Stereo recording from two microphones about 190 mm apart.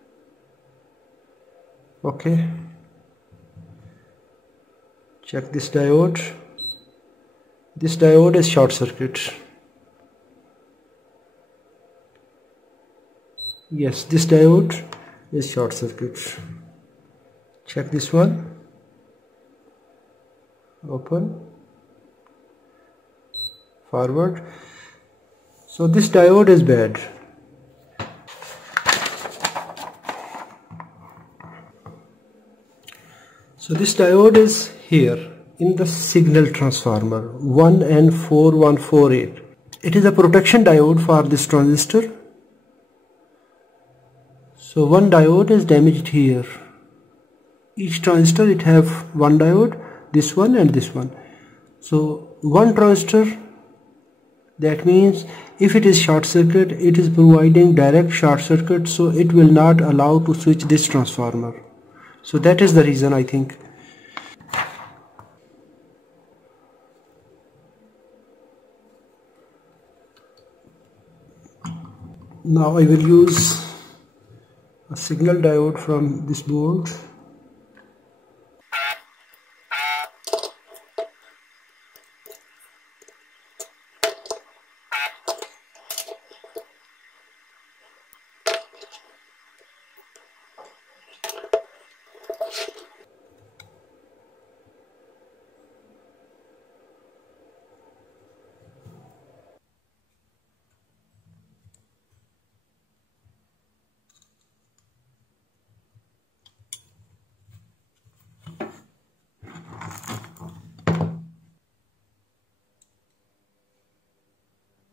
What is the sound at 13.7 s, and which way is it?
Speech, 5° right (ahead or behind).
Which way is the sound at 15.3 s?
20° left (ahead or behind).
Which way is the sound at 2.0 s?
Centre (ahead or behind).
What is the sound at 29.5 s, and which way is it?
Typewriter, centre (ahead or behind).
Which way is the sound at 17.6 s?
5° left (ahead or behind).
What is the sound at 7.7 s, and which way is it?
Speech, centre (ahead or behind).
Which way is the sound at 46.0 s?
10° left (ahead or behind).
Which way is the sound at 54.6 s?
5° left (ahead or behind).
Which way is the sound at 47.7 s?
10° left (ahead or behind).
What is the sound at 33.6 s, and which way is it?
Speech, 5° left (ahead or behind).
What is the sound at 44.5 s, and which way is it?
Speech, 10° left (ahead or behind).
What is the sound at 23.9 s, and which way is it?
Speech, centre (ahead or behind).